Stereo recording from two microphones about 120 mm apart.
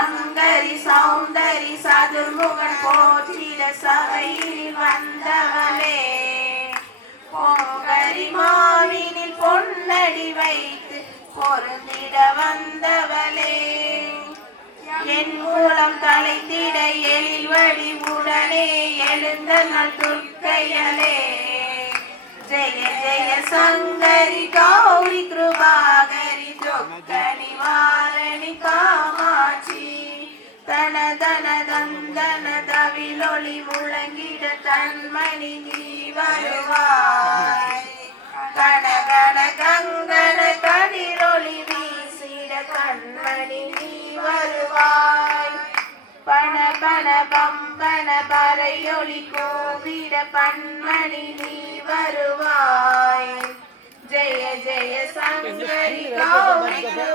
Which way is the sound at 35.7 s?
20° left (ahead or behind).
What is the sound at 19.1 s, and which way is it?
Hands, 20° left (ahead or behind).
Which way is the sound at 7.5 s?
20° left (ahead or behind).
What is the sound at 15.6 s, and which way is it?
A woman's voice, 20° left (ahead or behind).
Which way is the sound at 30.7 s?
20° left (ahead or behind).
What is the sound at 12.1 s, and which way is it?
Child singing, 20° left (ahead or behind).